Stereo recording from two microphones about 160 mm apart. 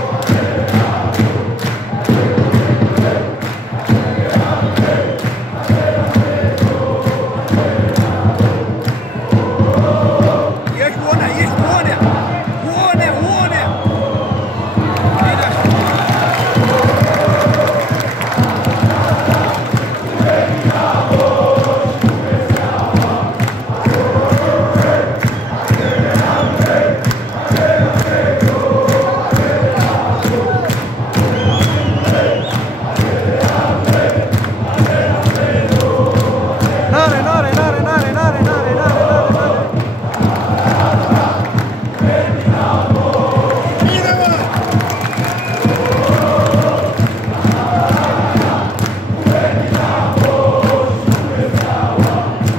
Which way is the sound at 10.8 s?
65° left (ahead or behind).